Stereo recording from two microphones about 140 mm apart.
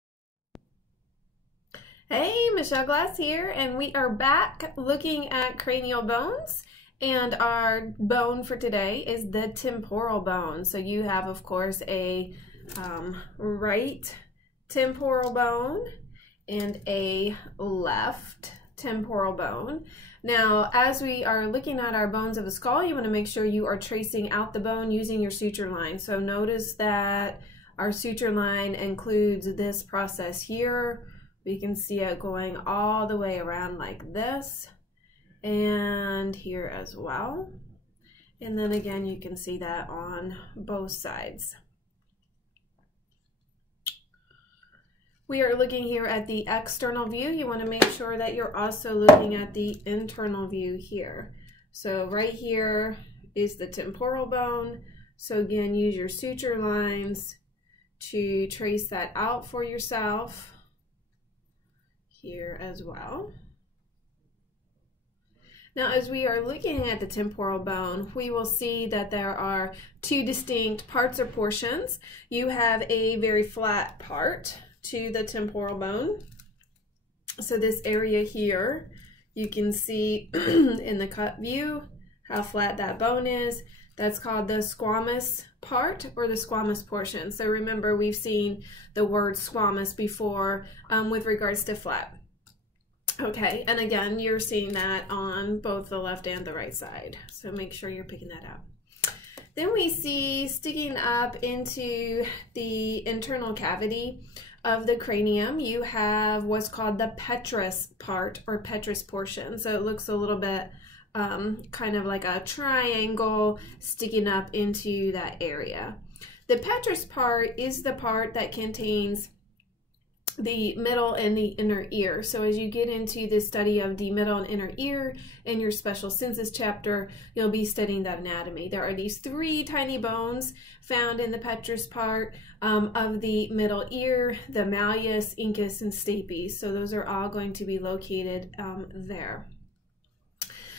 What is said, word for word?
Hey, Michelle Glass here, and we are back looking at cranial bones, and our bone for today is the temporal bone. So you have, of course, a um, right temporal bone and a left temporal bone. Now, as we are looking at our bones of the skull, you want to make sure you are tracing out the bone using your suture line. So notice that our suture line includes this process here. We can see it going all the way around like this, and here as well. And then again, you can see that on both sides. We are looking here at the external view. You want to make sure that you're also looking at the internal view here. So right here is the temporal bone. So again, use your suture lines to trace that out for yourself. Here as well. Now, as we are looking at the temporal bone, we will see that there are two distinct parts or portions. You have a very flat part to the temporal bone. So this area here, you can see in the cut view how flat that bone is. That's called the squamous part or the squamous portion. So remember, we've seen the word squamous before um, with regards to flat. Okay, and again, you're seeing that on both the left and the right side. So make sure you're picking that out. Then we see sticking up into the internal cavity of the cranium, you have what's called the petrous part or petrous portion. So it looks a little bit Um, kind of like a triangle sticking up into that area. The petrous part is the part that contains the middle and the inner ear. So as you get into the study of the middle and inner ear in your special senses chapter, you'll be studying that anatomy. There are these three tiny bones found in the petrous part um, of the middle ear, the malleus, incus, and stapes. So those are all going to be located um, there.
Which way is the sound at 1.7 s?
20° left (ahead or behind).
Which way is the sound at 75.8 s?
25° left (ahead or behind).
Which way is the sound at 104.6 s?
30° left (ahead or behind).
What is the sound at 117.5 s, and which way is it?
Speech, 20° left (ahead or behind).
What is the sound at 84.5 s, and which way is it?
A woman's voice, 35° left (ahead or behind).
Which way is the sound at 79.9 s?
20° left (ahead or behind).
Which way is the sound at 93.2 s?
25° left (ahead or behind).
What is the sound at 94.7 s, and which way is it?
A woman's voice, 25° left (ahead or behind).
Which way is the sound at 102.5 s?
25° left (ahead or behind).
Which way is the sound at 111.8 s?
25° left (ahead or behind).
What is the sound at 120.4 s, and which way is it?
Speech, 25° left (ahead or behind).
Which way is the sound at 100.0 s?
15° left (ahead or behind).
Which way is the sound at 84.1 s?
20° left (ahead or behind).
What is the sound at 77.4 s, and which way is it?
A woman's voice, 20° left (ahead or behind).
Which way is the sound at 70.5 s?
25° left (ahead or behind).